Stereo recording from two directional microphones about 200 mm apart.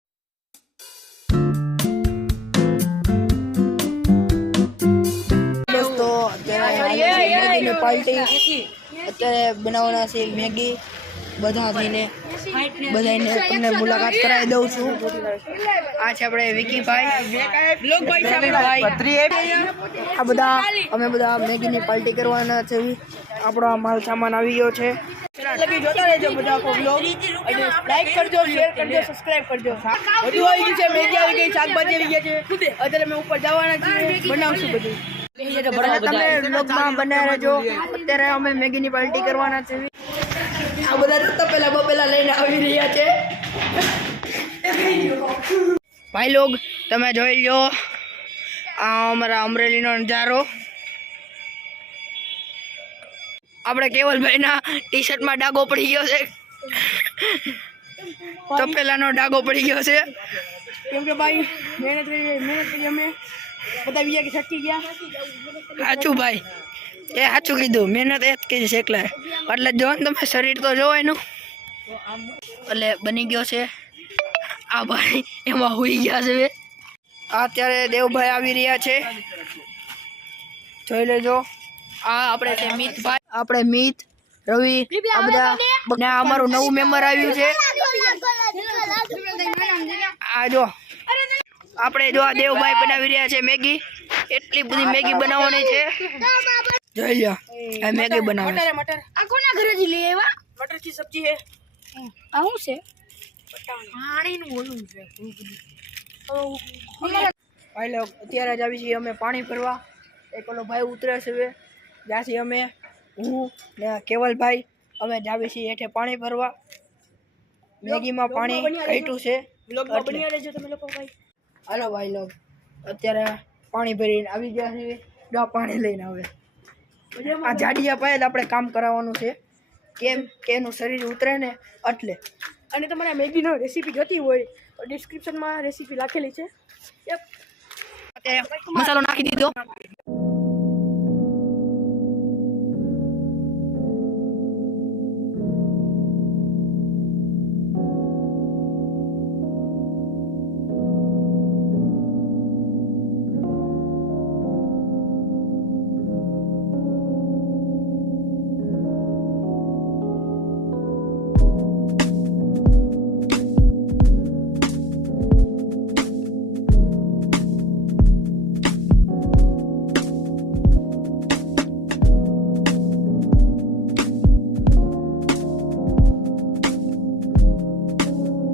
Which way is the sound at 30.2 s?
5° left (ahead or behind).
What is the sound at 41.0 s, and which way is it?
Speech, 15° left (ahead or behind).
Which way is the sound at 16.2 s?
5° left (ahead or behind).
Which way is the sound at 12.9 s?
30° left (ahead or behind).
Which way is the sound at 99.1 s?
50° right (ahead or behind).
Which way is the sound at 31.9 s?
Centre (ahead or behind).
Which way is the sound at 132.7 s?
30° left (ahead or behind).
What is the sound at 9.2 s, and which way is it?
Music, 20° left (ahead or behind).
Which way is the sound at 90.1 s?
10° right (ahead or behind).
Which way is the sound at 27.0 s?
75° left (ahead or behind).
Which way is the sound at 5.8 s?
15° left (ahead or behind).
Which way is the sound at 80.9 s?
10° right (ahead or behind).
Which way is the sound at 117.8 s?
15° left (ahead or behind).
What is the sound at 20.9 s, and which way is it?
Music, 20° left (ahead or behind).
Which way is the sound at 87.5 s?
10° left (ahead or behind).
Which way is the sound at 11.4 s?
25° left (ahead or behind).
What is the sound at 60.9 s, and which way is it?
A man's voice, 25° left (ahead or behind).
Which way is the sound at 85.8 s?
10° left (ahead or behind).